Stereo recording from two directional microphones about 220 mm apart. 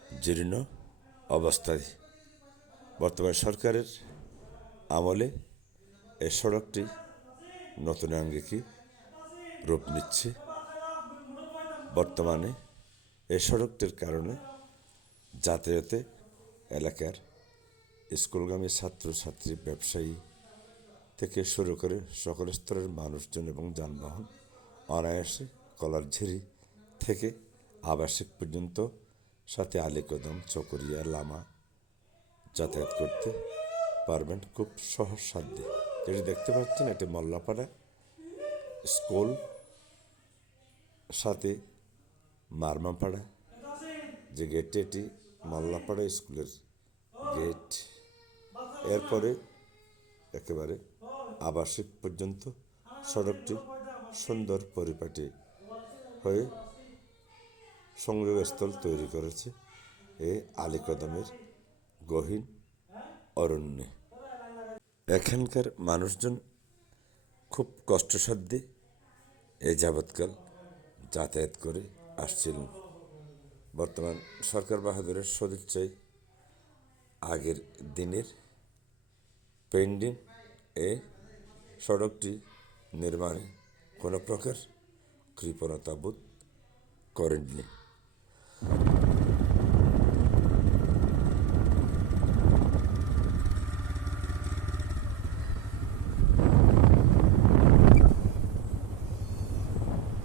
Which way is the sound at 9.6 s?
30° right (ahead or behind).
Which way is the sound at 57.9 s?
15° right (ahead or behind).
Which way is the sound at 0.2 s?
35° right (ahead or behind).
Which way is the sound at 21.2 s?
25° right (ahead or behind).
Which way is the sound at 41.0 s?
20° right (ahead or behind).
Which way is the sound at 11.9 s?
30° right (ahead or behind).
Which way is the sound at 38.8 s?
25° right (ahead or behind).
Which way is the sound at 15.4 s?
30° right (ahead or behind).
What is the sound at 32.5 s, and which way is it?
A man's voice, 25° right (ahead or behind).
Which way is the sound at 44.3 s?
20° right (ahead or behind).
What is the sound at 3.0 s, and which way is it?
A man's voice, 30° right (ahead or behind).